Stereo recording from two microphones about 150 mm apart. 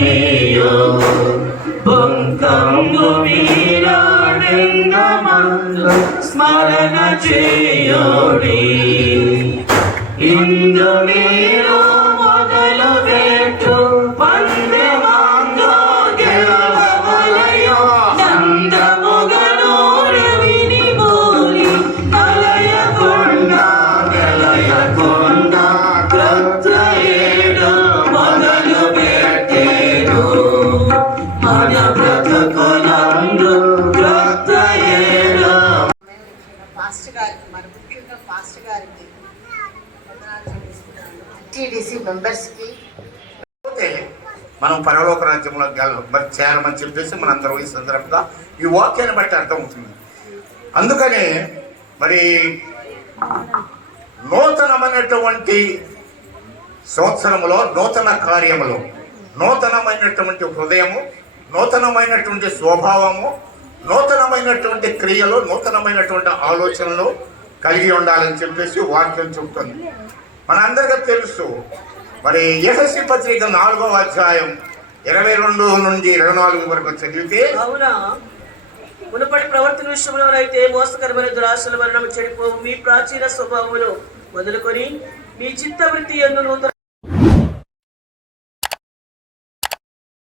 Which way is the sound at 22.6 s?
20° right (ahead or behind).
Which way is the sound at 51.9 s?
30° right (ahead or behind).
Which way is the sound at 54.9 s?
30° right (ahead or behind).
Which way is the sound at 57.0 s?
30° right (ahead or behind).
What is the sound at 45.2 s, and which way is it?
A man's voice, 30° right (ahead or behind).